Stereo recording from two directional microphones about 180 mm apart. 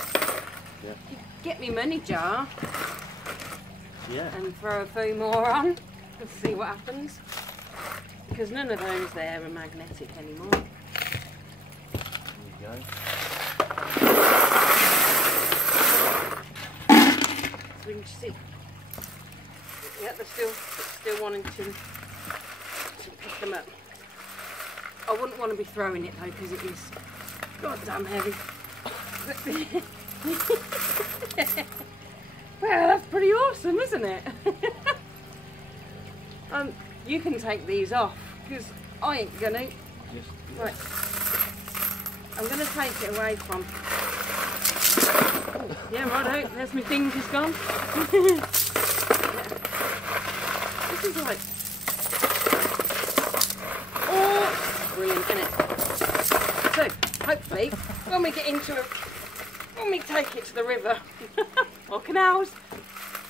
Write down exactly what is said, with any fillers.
Yeah. You get me money jar. Yeah. And throw a few more on and see what happens. Because none of those there are magnetic anymore. There you go. So we can see. Yeah, they're still, still wanting to, to pick them up. I wouldn't want to be throwing it though, because it is goddamn heavy. Well, that's pretty awesome, isn't it? um, you can take these off, because I ain't gonna. Yes, yes. Right. I'm gonna take it away from. Yeah, righto. There's my fingers gone. Yeah. This is like. Oh, brilliant, isn't it? So, hopefully, when we get into it, when we take it to the river or canals,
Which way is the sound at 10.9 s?
60° left (ahead or behind).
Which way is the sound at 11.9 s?
25° left (ahead or behind).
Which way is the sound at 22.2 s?
Centre (ahead or behind).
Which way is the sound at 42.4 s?
Centre (ahead or behind).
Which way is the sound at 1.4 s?
Centre (ahead or behind).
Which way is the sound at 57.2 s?
Centre (ahead or behind).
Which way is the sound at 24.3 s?
Centre (ahead or behind).